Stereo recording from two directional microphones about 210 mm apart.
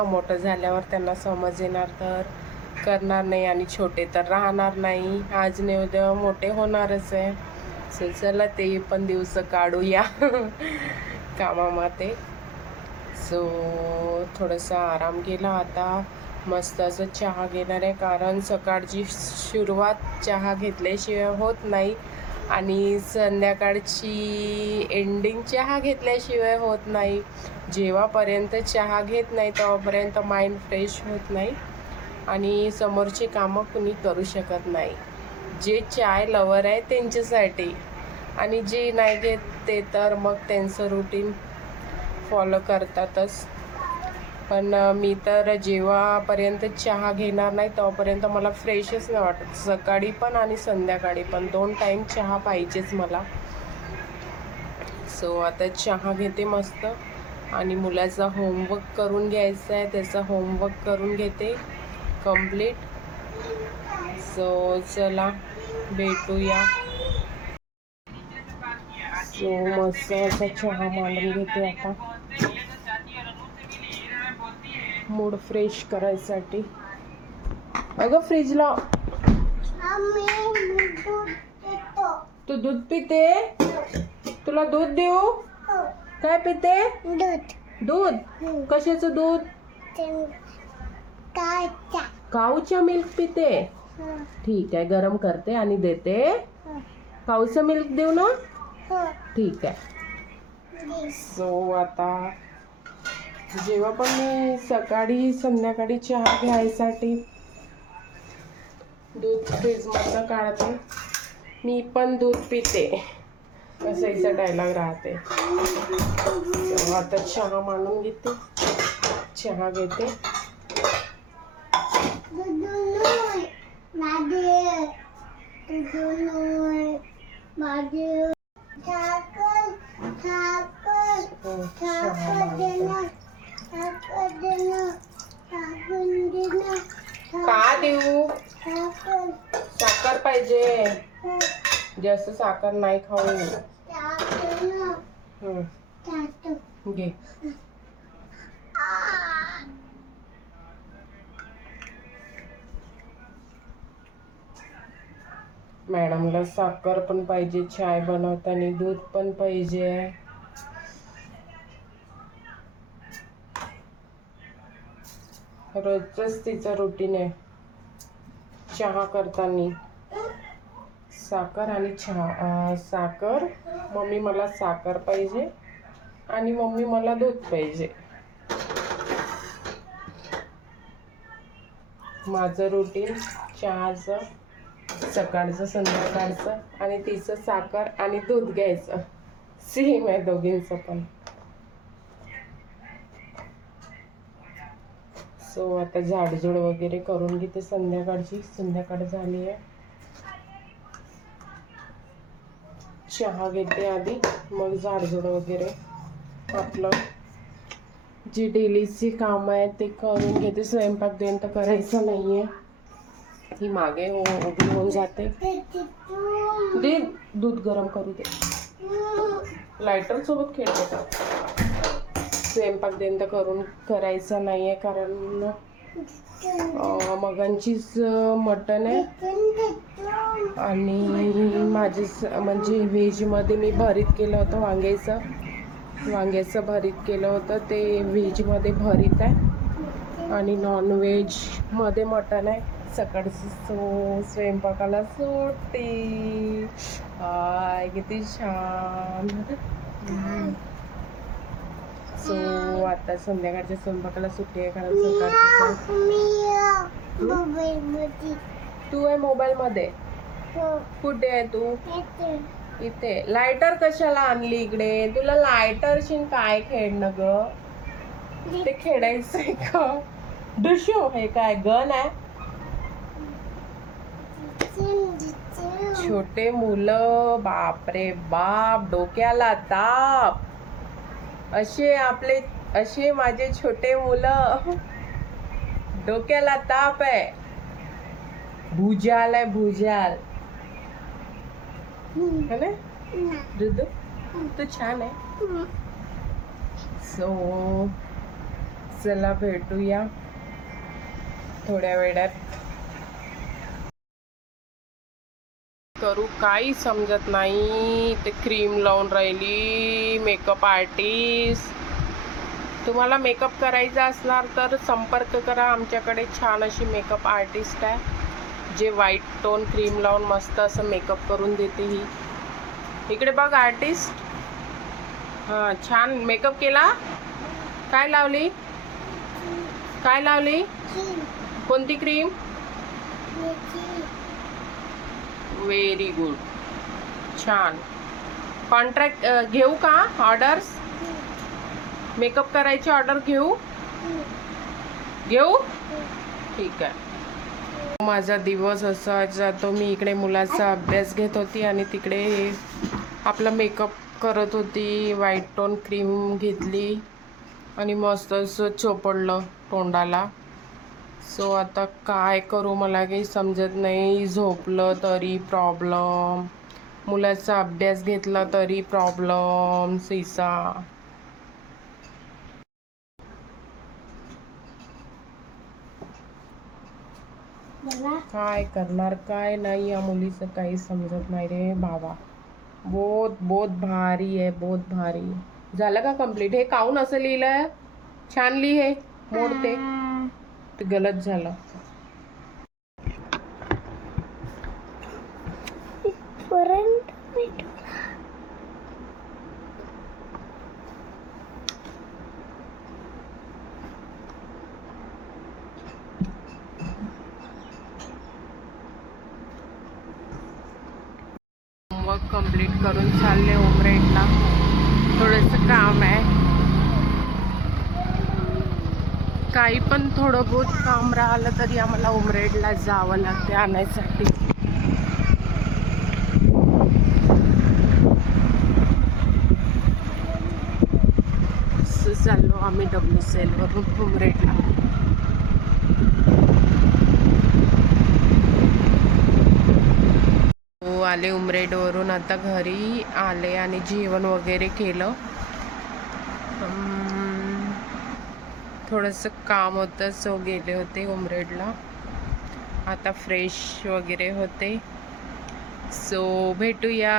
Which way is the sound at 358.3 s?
Centre (ahead or behind).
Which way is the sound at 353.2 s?
5° right (ahead or behind).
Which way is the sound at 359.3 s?
35° right (ahead or behind).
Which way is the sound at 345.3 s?
5° right (ahead or behind).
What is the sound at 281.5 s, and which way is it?
A woman's voice, centre (ahead or behind).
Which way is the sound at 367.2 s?
Centre (ahead or behind).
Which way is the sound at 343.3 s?
5° right (ahead or behind).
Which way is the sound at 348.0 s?
5° right (ahead or behind).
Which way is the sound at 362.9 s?
Centre (ahead or behind).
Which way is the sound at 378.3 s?
10° right (ahead or behind).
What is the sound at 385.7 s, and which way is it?
A woman's voice, 5° right (ahead or behind).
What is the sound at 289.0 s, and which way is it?
A woman's voice, centre (ahead or behind).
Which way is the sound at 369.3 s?
40° right (ahead or behind).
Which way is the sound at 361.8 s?
Centre (ahead or behind).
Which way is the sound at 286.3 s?
Centre (ahead or behind).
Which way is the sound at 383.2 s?
10° right (ahead or behind).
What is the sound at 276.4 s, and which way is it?
A woman's voice, centre (ahead or behind).